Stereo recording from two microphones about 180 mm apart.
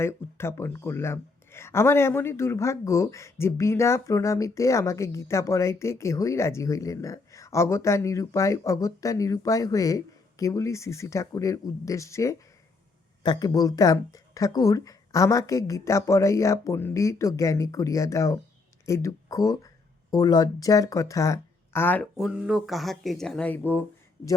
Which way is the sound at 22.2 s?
5° right (ahead or behind).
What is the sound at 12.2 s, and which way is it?
Speech, 15° left (ahead or behind).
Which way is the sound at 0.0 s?
15° left (ahead or behind).